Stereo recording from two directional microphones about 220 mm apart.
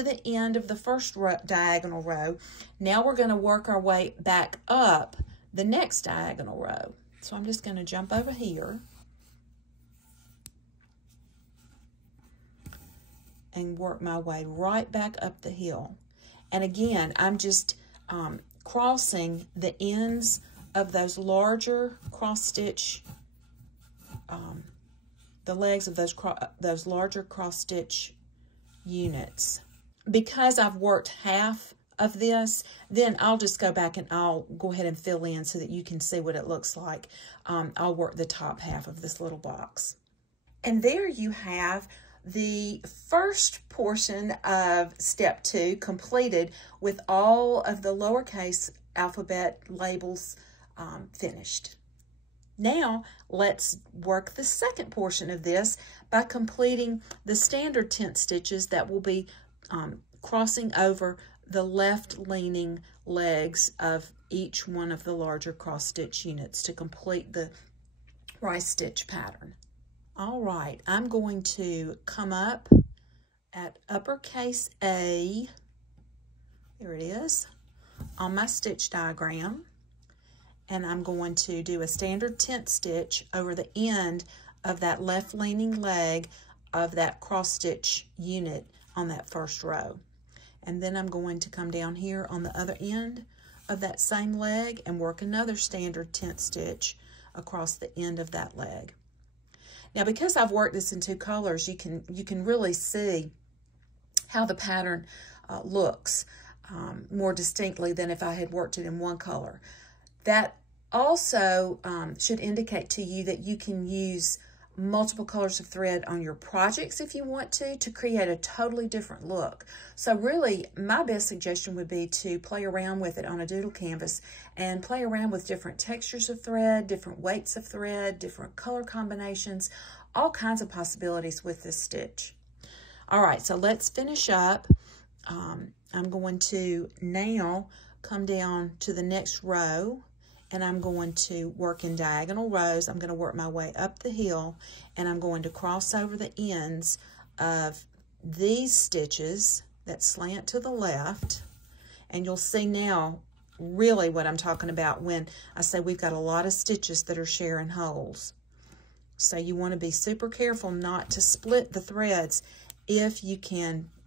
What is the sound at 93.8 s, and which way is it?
A woman's voice, 20° right (ahead or behind).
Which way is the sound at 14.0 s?
30° right (ahead or behind).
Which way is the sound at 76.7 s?
20° right (ahead or behind).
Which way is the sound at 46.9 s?
15° right (ahead or behind).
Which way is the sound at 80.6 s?
20° right (ahead or behind).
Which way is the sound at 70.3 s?
20° right (ahead or behind).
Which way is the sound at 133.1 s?
25° right (ahead or behind).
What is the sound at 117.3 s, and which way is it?
A woman's voice, 10° right (ahead or behind).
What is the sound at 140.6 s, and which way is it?
A woman's voice, 25° right (ahead or behind).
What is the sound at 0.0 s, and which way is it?
Speech, 30° right (ahead or behind).